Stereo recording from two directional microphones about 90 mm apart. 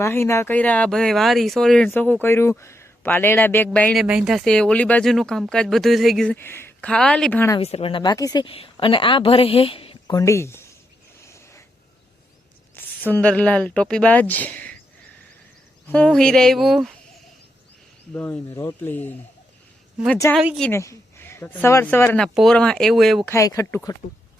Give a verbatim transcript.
વાહીના કર્યા, બધા વારી સોરી સહુ કર્યું, પાલેડા બેગ બાઈને બાંધ્યા છે, ઓલી બાજુનું કામકાજ બધું થઈ ગયું છે, ખાલી ભાણા વિસરવાના બાકી છે. અને આ ભરે હે ઘોંડી સુંદરલાલ ટોપીબાજ. હું હીરાયું રોટલી મજા આવી ગઈ ને. સવાર સવારના પોરમાં એવું એવું ખાય ખટ્ટું ખટ્ટું.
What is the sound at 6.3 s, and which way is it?
A man's voice, 25° left (ahead or behind).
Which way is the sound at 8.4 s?
90° left.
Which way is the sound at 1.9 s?
20° left (ahead or behind).